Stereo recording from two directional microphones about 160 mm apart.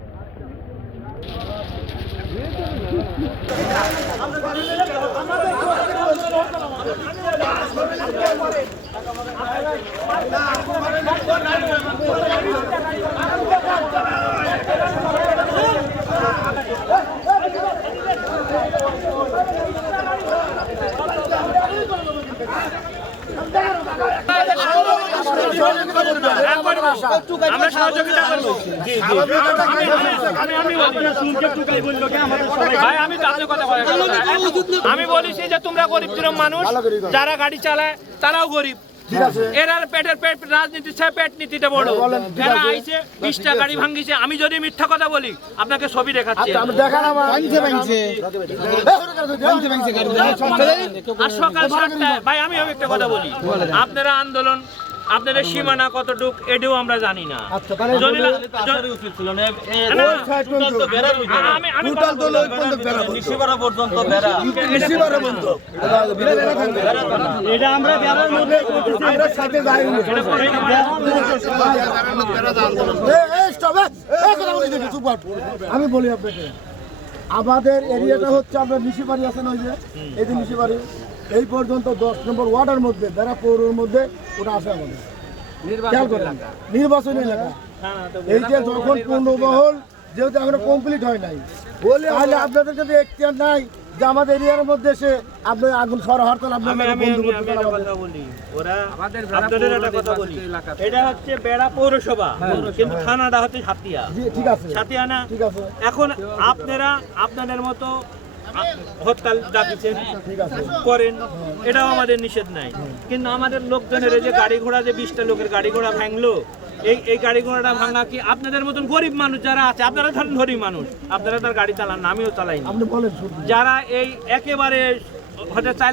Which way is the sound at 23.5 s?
10° right (ahead or behind).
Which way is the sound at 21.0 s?
30° right (ahead or behind).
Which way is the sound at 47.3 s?
30° left (ahead or behind).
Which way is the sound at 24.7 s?
15° left (ahead or behind).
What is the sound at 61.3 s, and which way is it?
A man's voice, 5° left (ahead or behind).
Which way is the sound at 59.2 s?
20° left (ahead or behind).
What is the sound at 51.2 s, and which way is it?
A man's voice, 5° right (ahead or behind).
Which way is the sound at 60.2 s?
25° left (ahead or behind).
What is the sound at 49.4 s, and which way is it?
A man's voice, 30° left (ahead or behind).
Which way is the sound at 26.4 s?
5° right (ahead or behind).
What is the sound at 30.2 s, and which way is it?
Speech, 5° left (ahead or behind).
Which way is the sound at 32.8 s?
Centre (ahead or behind).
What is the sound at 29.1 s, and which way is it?
Speech, 20° left (ahead or behind).